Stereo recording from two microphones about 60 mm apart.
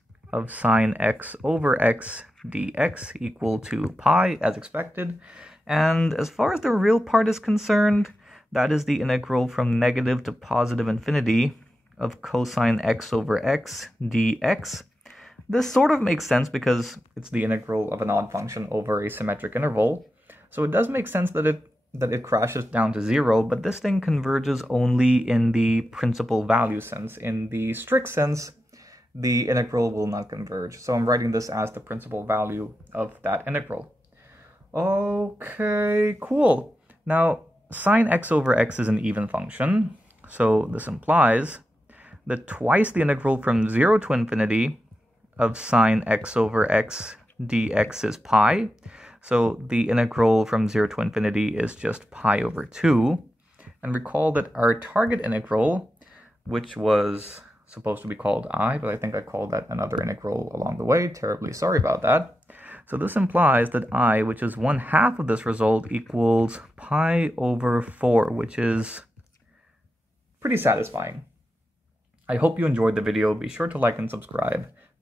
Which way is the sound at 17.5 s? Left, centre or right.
Right.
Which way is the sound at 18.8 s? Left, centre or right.
Right.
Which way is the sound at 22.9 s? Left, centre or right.
Centre.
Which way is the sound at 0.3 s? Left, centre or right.
Right.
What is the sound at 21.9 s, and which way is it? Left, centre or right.
Speech, right.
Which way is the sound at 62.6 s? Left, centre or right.
Right.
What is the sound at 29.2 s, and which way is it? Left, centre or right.
Speech, right.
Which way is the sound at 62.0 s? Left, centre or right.
Right.